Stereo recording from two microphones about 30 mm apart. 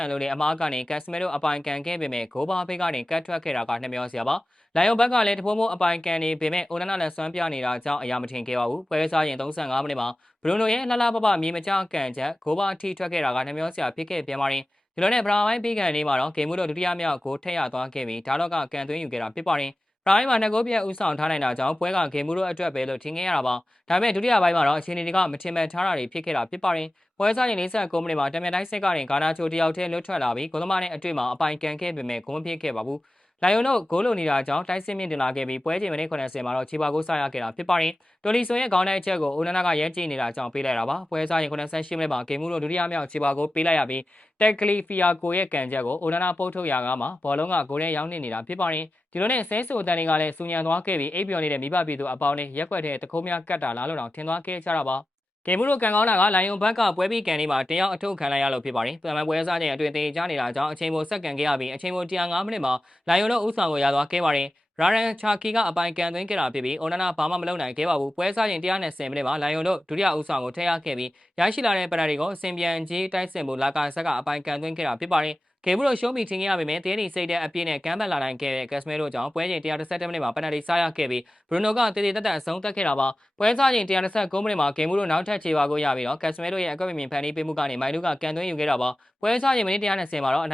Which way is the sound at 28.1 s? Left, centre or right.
Centre.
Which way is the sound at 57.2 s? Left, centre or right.
Centre.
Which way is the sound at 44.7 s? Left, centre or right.
Left.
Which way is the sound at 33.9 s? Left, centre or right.
Left.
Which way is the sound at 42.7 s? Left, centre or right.
Left.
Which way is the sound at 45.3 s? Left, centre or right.
Left.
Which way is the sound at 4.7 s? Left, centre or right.
Left.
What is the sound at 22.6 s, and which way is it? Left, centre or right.
A woman's voice, centre.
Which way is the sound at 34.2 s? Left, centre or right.
Left.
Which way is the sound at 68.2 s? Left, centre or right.
Centre.